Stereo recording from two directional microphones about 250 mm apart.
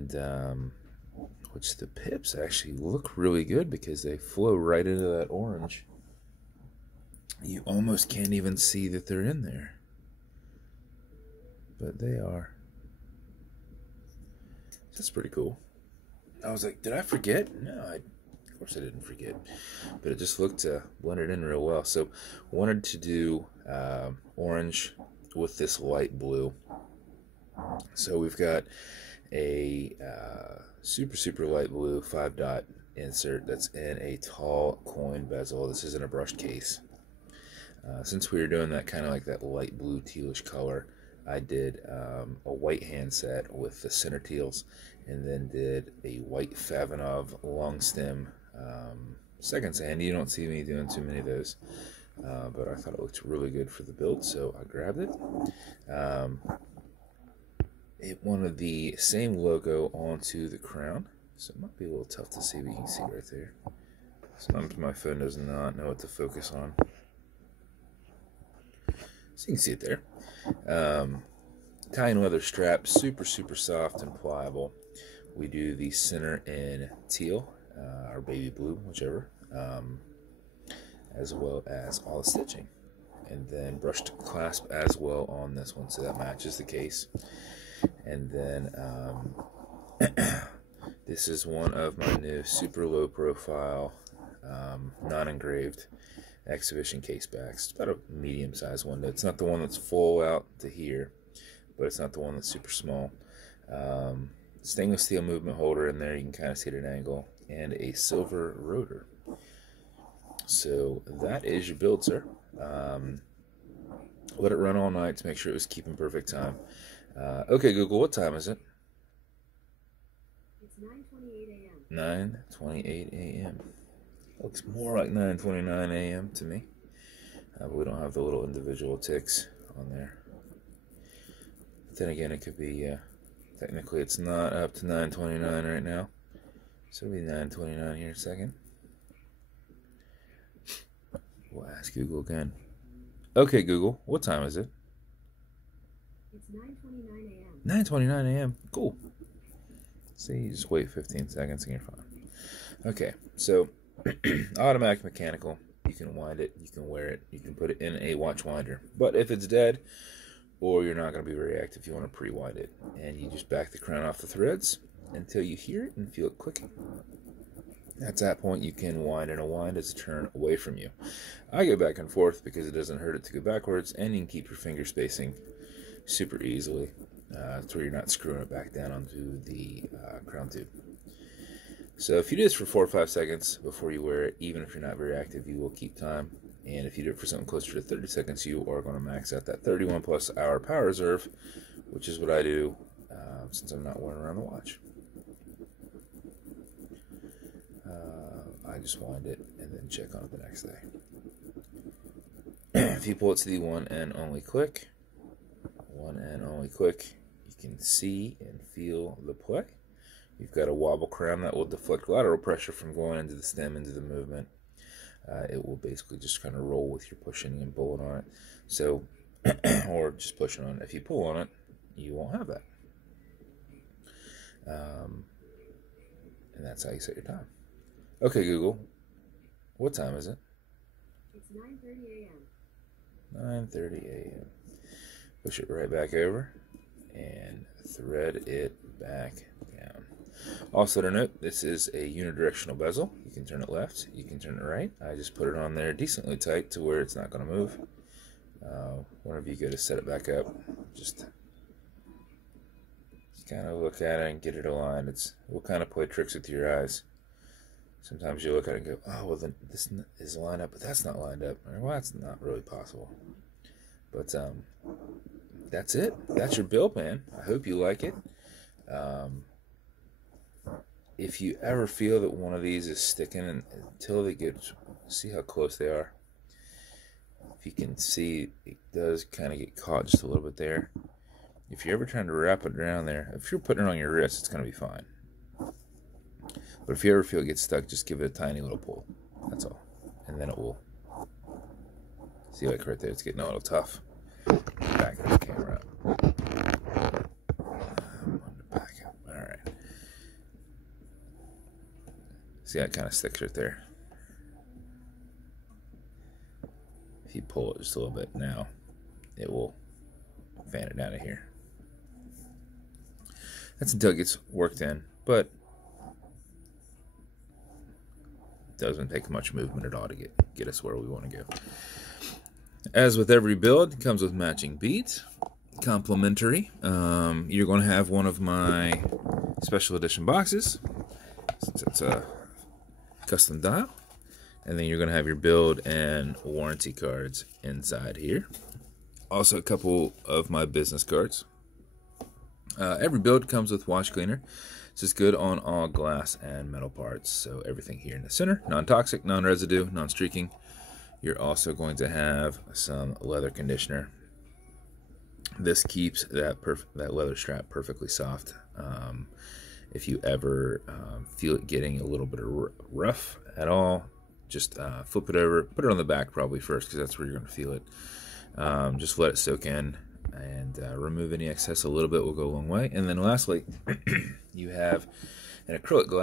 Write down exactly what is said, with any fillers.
And, um, which the pips actually look really good because they flow right into that orange. You almost can't even see that they're in there. But they are. That's pretty cool. I was like, did I forget? No, I, of course I didn't forget. But it just looked uh, blended in real well. So wanted to do uh, orange with this light blue. So we've got a uh, super, super light blue five dot insert that's in a tall coin bezel. This is in a brushed case. Uh, since we were doing that kind of like that light blue tealish color, I did um, a white handset with the center teals, and then did a white Favinov long stem um, second sand. You don't see me doing too many of those, uh, but I thought it looked really good for the build, so I grabbed it. Um, it wanted the same logo onto the crown, so it might be a little tough to see, but you can see right there. Sometimes my phone does not know what to focus on. So you can see it there. Um, tie-in leather strap, super, super soft and pliable. We do the center in teal, uh, or baby blue, whichever, um, as well as all the stitching. And then brushed clasp as well on this one, so that matches the case. And then um, this is one of my new super low profile, um, non-engraved exhibition case backs. It's about a medium sized window. It's not the one that's full out to here, but it's not the one that's super small. Um, stainless steel movement holder in there, you can kind of see it at an angle, and a silver rotor. So that is your build, sir. Um, let it run all night to make sure it was keeping perfect time. Uh, okay, Google, what time is it? It's nine twenty-eight A M nine twenty-eight A M Looks more like nine twenty-nine A M to me. Uh, but we don't have the little individual ticks on there. But then again, it could be, uh, technically it's not up to nine twenty-nine right now. So it'll be nine twenty-nine here in a second. We'll ask Google again. Okay, Google, what time is it? It's nine twenty-nine A M nine twenty-nine A M Cool. See, you just wait fifteen seconds and you're fine. Okay, so automatic mechanical, you can wind it, you can wear it, you can put it in a watch winder. But if it's dead, or you're not going to be very active, you want to pre-wind it. And you just back the crown off the threads until you hear it and feel it clicking. At that point, you can wind and unwind as a turn away from you. I go back and forth because it doesn't hurt it to go backwards, and you can keep your finger spacing super easily. Uh, so you're not screwing it back down onto the uh, crown tube. So if you do this for four or five seconds before you wear it, even if you're not very active, you will keep time. And if you do it for something closer to thirty seconds, you are going to max out that thirty-one plus hour power reserve, which is what I do uh, since I'm not wearing around the watch. Uh, I just wind it and then check on it the next day. If you pull it to the one and only click, one and only click, You can see and feel the play. You've got a wobble crown that will deflect lateral pressure from going into the stem, into the movement. Uh, it will basically just kind of roll with your pushing and pulling on it. So, or just pushing on it. If you pull on it, you won't have that. Um, and that's how you set your time. Okay, Google, what time is it? It's nine thirty a m nine thirty a m Push it right back over and thread it back down. Also to note, this is a unidirectional bezel. You can turn it left, you can turn it right. I just put it on there decently tight to where it's not going to move. Uh, whenever you go to set it back up, just, just kind of look at it and get it aligned. It's we'll kind of play tricks with your eyes. Sometimes you look at it and go, oh, well, then this is lined up, but that's not lined up. Well, that's not really possible. But um, that's it. That's your build plan. I hope you like it. Um, if you ever feel that one of these is sticking and, until they get, see how close they are. If you can see, it does kind of get caught just a little bit there. If you're ever trying to wrap it around there, if you're putting it on your wrist, it's going to be fine. But if you ever feel it gets stuck, just give it a tiny little pull. That's all. And then it will. See, like right there, it's getting a little tough. Back the camera up. Back up. Alright. See how it kind of sticks right there? If you pull it just a little bit now, it will fan it down to here. That's until it gets worked in, but doesn't take much movement at all to get get us where we want to go. As with every build, it comes with matching beads, complimentary. Um, you're going to have one of my special edition boxes, since it's a custom dial, and then you're going to have your build and warranty cards inside here. Also, a couple of my business cards. Uh, every build comes with wash cleaner. This is good on all glass and metal parts. So everything here in the center, non-toxic, non-residue, non-streaking. You're also going to have some leather conditioner. This keeps that perf that leather strap perfectly soft. Um, if you ever um, feel it getting a little bit of rough at all, just uh, flip it over, put it on the back probably first because that's where you're going to feel it. Um, just let it soak in and uh, remove any excess. A little bit will go a long way. And then lastly, you have an acrylic glass.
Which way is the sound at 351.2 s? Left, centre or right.
Centre.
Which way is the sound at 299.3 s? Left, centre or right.
Centre.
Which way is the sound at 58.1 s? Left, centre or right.
Centre.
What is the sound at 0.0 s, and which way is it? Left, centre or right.
Speech, centre.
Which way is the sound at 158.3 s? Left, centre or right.
Centre.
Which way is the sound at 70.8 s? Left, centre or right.
Centre.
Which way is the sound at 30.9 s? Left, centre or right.
Centre.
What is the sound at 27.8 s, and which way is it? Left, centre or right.
Speech, centre.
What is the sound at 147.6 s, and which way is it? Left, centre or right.
Speech, centre.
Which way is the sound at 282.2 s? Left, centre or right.
Centre.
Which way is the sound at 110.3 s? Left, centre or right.
Centre.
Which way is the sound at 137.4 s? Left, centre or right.
Centre.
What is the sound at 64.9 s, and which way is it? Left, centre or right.
Speech, centre.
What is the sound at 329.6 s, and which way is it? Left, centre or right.
Speech, centre.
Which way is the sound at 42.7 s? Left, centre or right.
Centre.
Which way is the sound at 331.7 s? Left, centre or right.
Centre.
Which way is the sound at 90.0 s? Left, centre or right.
Centre.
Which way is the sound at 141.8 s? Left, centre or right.
Centre.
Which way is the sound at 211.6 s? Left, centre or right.
Centre.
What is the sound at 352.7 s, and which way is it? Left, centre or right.
Speech, centre.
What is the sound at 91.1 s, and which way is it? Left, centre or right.
Speech, centre.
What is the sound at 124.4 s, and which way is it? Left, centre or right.
Speech, centre.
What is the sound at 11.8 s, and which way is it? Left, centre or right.
Speech, centre.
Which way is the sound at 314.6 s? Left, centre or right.
Centre.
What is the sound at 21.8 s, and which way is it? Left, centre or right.
Speech, centre.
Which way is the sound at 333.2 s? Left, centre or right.
Centre.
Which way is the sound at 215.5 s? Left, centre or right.
Centre.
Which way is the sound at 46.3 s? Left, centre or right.
Centre.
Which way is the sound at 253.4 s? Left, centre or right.
Centre.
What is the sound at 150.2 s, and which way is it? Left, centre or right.
Speech, centre.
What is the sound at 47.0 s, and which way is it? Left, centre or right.
Speech, centre.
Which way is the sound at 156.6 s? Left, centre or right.
Centre.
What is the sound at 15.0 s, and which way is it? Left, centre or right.
Speech, centre.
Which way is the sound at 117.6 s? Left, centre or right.
Centre.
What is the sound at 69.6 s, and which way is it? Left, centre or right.
Speech, centre.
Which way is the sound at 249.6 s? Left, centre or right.
Centre.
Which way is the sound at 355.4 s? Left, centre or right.
Centre.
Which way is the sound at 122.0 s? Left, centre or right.
Centre.